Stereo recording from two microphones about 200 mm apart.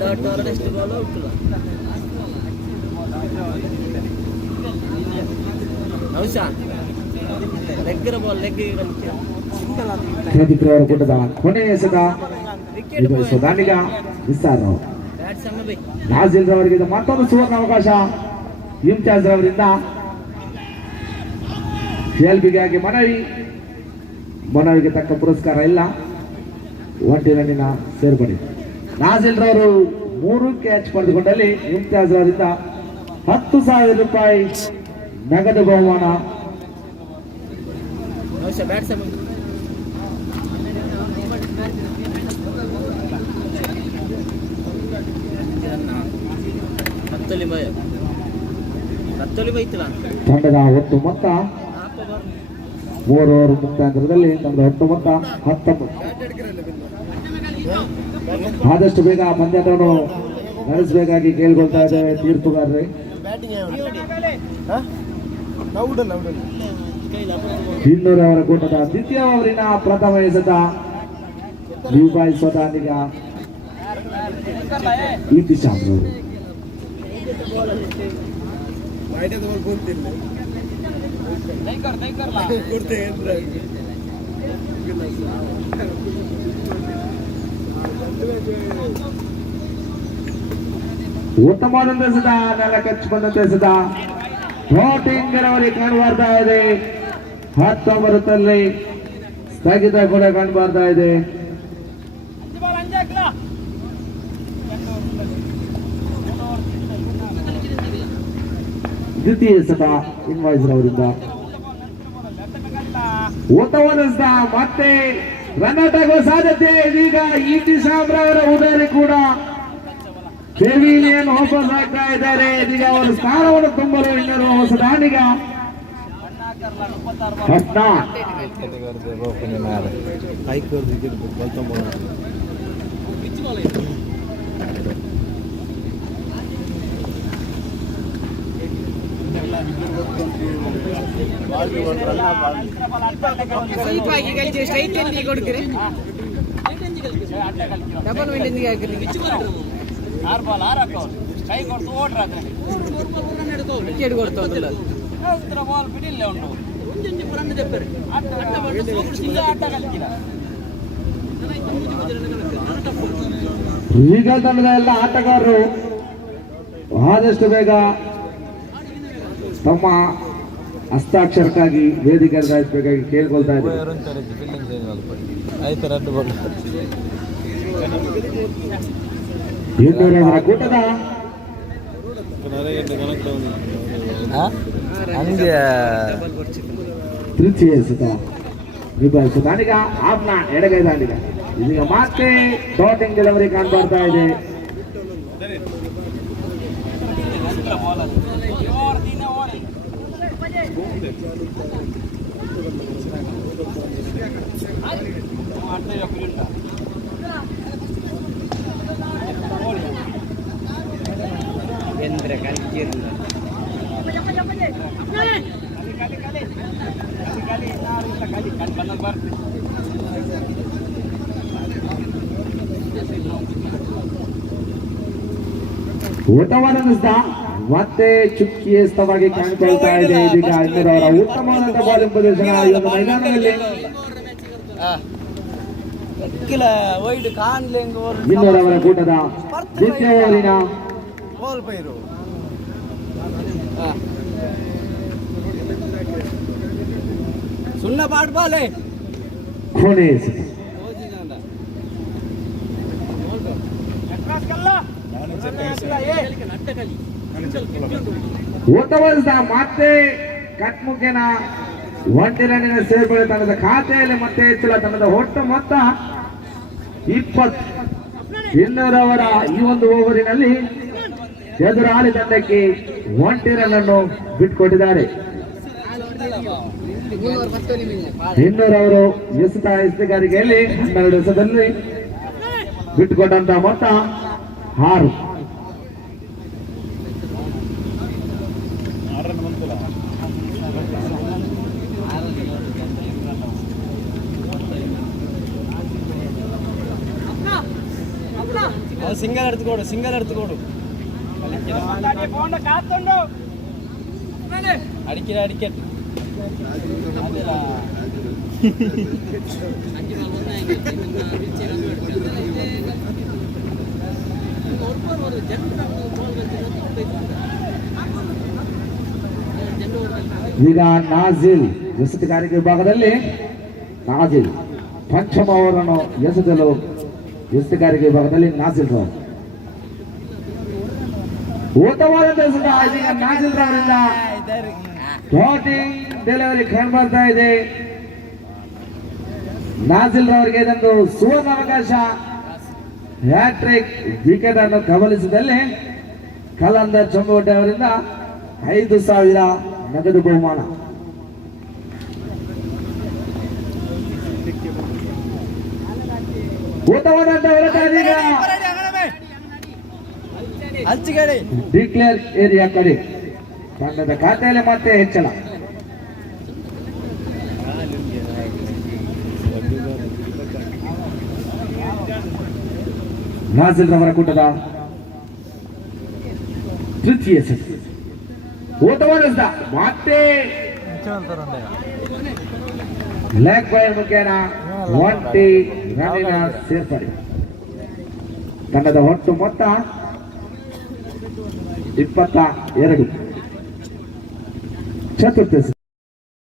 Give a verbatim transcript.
ಸ್ನೇಹಿತರು ಕೂಟದ ಕೊನೆಯ ಎಸೆತ ಇದು ಸುಧಾನಿಗ ವಿಸ್ತಾರ ನಾಜಿಲ್ ರವರಿಗೆ ಮತ್ತೊಂದು ಸುವರ್ಣ ಅವಕಾಶ ಇಮ್ತಿಯಾಜ್ ರವರಿಂದ ಎಲ್ಬಿಗಾಗಿ ಮನವಿ ಮನವಿಗೆ ತಕ್ಕ ಪುರಸ್ಕಾರ ಇಲ್ಲ ಒಂಟಿ ರನ್ನಿನ ಸೇರ್ಪಡೆ ನಾಜಿಲ್ ರವರು ಮೂರು ಕ್ಯಾಚ್ ಪಡೆದುಕೊಂಡಲ್ಲಿ ಇಮ್ತಿಯಾಜ್ ರವರಿಂದ ಹತ್ತು ಸಾವಿರ ರೂಪಾಯಿ ನಗದು ಬಹುಮಾನ ತಂಡದ ಒಟ್ಟು ಮೊತ್ತ ಮೂರು ಓವರ್ ಮುಕ್ತಾಂತರದಲ್ಲಿ ತಂಡದ ಒಟ್ಟು ಮೊತ್ತ ಹತ್ತೊಂಬತ್ತು. ಆದಷ್ಟು ಬೇಗ ಪಂದ್ಯಾಟವನ್ನು ನಡೆಸಬೇಕಾಗಿ ಕೇಳ್ಕೊಳ್ತಾ ಇದ್ದೇವೆ ತೀರ್ಪುಗಾರರೇ. ಇನ್ನೂರವರ ಕೂಟದ ದ್ವಿತೀಯ ಓವರಿನ ಪ್ರಥಮ ಎಸೆತ ನ್ಯೂಬಾಯ್ ಸ್ವತಾನಿಗ ಇತಿಶಾಮ್ ಉತ್ತಮವಾದಂತ ಎಸೆತ ನಾಲ್ಕು ಬಂದಂತ ಎಸೆತ ಬ್ಯಾಟಿಂಗ್ ಅವರಿಗೆ ಕಂಡು ಬರ್ತಾ ಇದೆ. ಹತ್ತೊಂಬತ್ತರಲ್ಲಿ ಸ್ಥಗಿತ ಕೂಡ ಕಂಡು ಬರ್ತಾ ಇದೆ. ದ್ವಿತೀಯ ಎಸೆತ ಇನ್ವಾಯ್ಸರ್ ಅವರಿಂದ ಉತ್ತಮವಾದ ಎಸೆತ ಮತ್ತೆ ರನ್ಔಟ್ ಆಗುವ ಸಾಧ್ಯತೆ ಇದೀಗ ಇತಿಶಾಮ್ ಅವರ ಉದಯರಿ ಕೂಡ ಪೆವಿಲಿಯನ್ ವಾಪಸ್ ಆಗ್ತಾ ಇದ್ದಾರೆ. ಇದೀಗ ಅವರ ಸ್ಥಾನವನ್ನು ತುಂಬಲು ಇನ್ನೊಂದು ಹೊಸ ದಾನಿಗ ಆರ್ಬಾಲ್ ಆರಕ್ಕ ಕೈ ಕೊಡ್ತು ಓಟ್ರಾದ್ರೆ ವಿಕೆಟ್ ಕೊಡ್ತೋದಿಲ್ಲ ಉತ್ತರ ಬಾಲ್ ಬಿಡಿಲ್ಲ ಉಂಟು ಒಂಜೊಂಜಿ ಪರನ್ನ ದೆಪ್ಪರೆ ಆಟ ಆಟ ಬಂದು ಸೋಗುಡಿಸಿಲ್ಲ ಆಟ ಕಲ್ಕಿಲ್ಲ ಈಗ ತಂಡದ ಎಲ್ಲ ಆಟಗಾರರು ಆದಷ್ಟು ಬೇಗ ತಮ್ಮ ಹಸ್ತಾಕ್ಷರಕ್ಕಾಗಿ ವೇದಿಕೆ ಅರ್ಧಾಯಿಸಬೇಕಾಗಿ ಕೇಳ್ಕೊಳ್ತಾ ಇದ್ದಾರೆ. ಇನ್ನೂರವರ ಕೂಟದ ತೃತೀಯ ಎಸೆತ ನಿಭಾಯಿಸುತ್ತಾನೀಗ ಆಪ್ನ ಎಡಗೈ ದಾಂಡಿಗ ಇದೀಗ ಮತ್ತೆ ಬ್ಯಾಟಿಂಗ್ ಡೆಲಿವರಿ ಕಾಣ್ ಬರ್ತಾ ಇದೆ. Gendra kancir. Kali-kali kali. Kali-kali narin sa kali kan banagbar. ಊಟವಾದ ಮತ್ತೆ ಚುಕ್ಕಿ ಎಸ್ತವಾಗಿ ಕಾಣಿಕೊಳ್ತಾ ಇದೆ. ಇದೀಗ ಅಜ್ಮೀರ್ ಅವರ ಉತ್ತಮವಾದ ಬಾಲಿಂಗ್ ಪ್ರದರ್ಶನ ಈ ಒಂದು ಮೈದಾನದಲ್ಲಿ. ಇನ್ನೂರ ಅವರ ಕೂಟದ ದ್ವಿತೀಯ ಓವರಿನ ಸುಣ್ಣ ಪಾಟ್ ಬಾಲೆ ಕೊನೆ ಉತ್ತಮವಾದ ಮತ್ತೆ ಕಟ್ಮುಖೇನ ಒಂಟಿರಣ್ಣಿನ ಸೇರ್ಪಡೆ ತಂಡದ ಖಾತೆಯಲ್ಲಿ ಮತ್ತೆ ಹೆಚ್ಚಳ ತಂಡದ ಒಟ್ಟು ಮೊತ್ತ ಇಪ್ಪತ್ತು. ಇನ್ನೂರವರ ಈ ಒಂದು ಓವರಿನಲ್ಲಿ ಎದುರಾಳಿ ತಂಡಕ್ಕೆ ಒಂಟಿ ರನ್ ಅನ್ನು ಬಿಟ್ಟುಕೊಟ್ಟಿದ್ದಾರೆ. ಇನ್ನೂರವರು ಎಸೆತ ಎಸೆಗಾರಿಕೆಯಲ್ಲಿ ಹನ್ನೆರಡು ಎಸೆದಲ್ಲಿ ಬಿಟ್ಟುಕೊಟ್ಟಂತ ಮೊತ್ತ ಆರು. ಸಿಂಗಲ್ ಎಡ್ತುಕೊಡು ಸಿಂಗಲ್ ಎಡ್ತುಕೊಡು ಅಡಿಕೆ ಅಡಿಕೆ ಈಗ ನಾಜಿಲ್ ಎಸೆತಗಾರಿಕೆ ವಿಭಾಗದಲ್ಲಿ ನಾಜಿಲ್ ಪಂಚಮ ಅವರನ್ನು ಎಸೆದಲು ಎಸೆತಗಾರಿಕೆ ವಿಭಾಗದಲ್ಲಿ ನಾಜಿಲ್ ರಾವ್ ಉತ್ತಮವಾದ ನಾಜಿಲ್ ರಾವ್ರಿಂದ ಬ್ಯಾಟಿಂಗ್ ಡೆಲಿವರಿ ಕಂಡು ಬರ್ತಾ ಇದೆ. ನಾಜಿಲ್ ರವರಿಗೆ ಇದೊಂದು ಸುವರ್ಣ ಅವಕಾಶ. ಹ್ಯಾಟ್ರಿಕ್ ವಿಕೆಟ್ ಅನ್ನು ಕಬಲಿಸಿದಲ್ಲಿ ಕಲಂದರ್ ಚಂಗೋಟೆ ಅವರಿಂದ ಐದು ಸಾವಿರ ನಗದು ಬಹುಮಾನ. ಡಿಕ್ಲೇರ್ ಏರಿಯಾ ಕಡೆ ತಂಡದ ಖಾತೆಯಲ್ಲಿ ಮತ್ತೆ ಹೆಚ್ಚಳ. ನಾಜಿಲ್ ರವರ ಕೂಟದ ತೃತೀಯ ಸೆಟ್ ಓಟವಾದ ಮತ್ತೆ ಲೆಗ್ ಬೈ ಮುಖೇನ ಒಂಟಿ ರನ್ನಿನ ಸೇರ್ಪಡೆ. ತಂಡದ ಒಟ್ಟು ಮೊತ್ತ ಇಪ್ಪತ್ತ ಎರಡು. ಚತುರ್ಥ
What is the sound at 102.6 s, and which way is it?
Vehicle, 35° left (ahead or behind).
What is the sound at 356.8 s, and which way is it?
A man's voice, 40° left (ahead or behind).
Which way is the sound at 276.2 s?
55° left (ahead or behind).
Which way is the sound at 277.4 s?
50° right (ahead or behind).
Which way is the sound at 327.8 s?
40° left (ahead or behind).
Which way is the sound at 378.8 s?
35° left (ahead or behind).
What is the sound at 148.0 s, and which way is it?
Speech, 50° right (ahead or behind).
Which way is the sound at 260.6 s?
40° left (ahead or behind).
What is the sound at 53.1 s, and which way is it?
A man's voice, 35° left (ahead or behind).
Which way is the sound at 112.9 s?
35° left (ahead or behind).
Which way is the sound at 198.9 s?
35° left (ahead or behind).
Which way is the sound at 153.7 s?
50° right (ahead or behind).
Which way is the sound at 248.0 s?
25° right (ahead or behind).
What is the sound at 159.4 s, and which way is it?
Speech, 35° left (ahead or behind).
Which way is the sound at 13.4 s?
35° left (ahead or behind).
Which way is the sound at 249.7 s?
40° left (ahead or behind).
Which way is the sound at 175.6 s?
20° right (ahead or behind).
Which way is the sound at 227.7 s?
40° left (ahead or behind).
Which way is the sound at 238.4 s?
40° left (ahead or behind).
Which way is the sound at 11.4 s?
30° left (ahead or behind).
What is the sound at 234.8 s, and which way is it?
Speech, 45° left (ahead or behind).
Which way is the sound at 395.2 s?
40° left (ahead or behind).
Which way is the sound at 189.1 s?
40° left (ahead or behind).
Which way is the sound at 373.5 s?
40° left (ahead or behind).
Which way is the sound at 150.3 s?
40° left (ahead or behind).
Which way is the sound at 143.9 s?
50° right (ahead or behind).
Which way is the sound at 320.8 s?
40° left (ahead or behind).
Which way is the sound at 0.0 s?
50° right (ahead or behind).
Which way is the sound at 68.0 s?
35° left (ahead or behind).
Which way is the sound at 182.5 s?
30° right (ahead or behind).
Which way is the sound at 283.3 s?
40° left (ahead or behind).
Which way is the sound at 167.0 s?
40° left (ahead or behind).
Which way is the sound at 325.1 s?
40° left (ahead or behind).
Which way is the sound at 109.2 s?
35° left (ahead or behind).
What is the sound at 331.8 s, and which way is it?
A man's voice, 40° left (ahead or behind).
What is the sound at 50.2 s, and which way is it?
A man's voice, 35° left (ahead or behind).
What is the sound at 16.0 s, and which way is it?
A man's voice, 35° left (ahead or behind).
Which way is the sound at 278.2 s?
45° left (ahead or behind).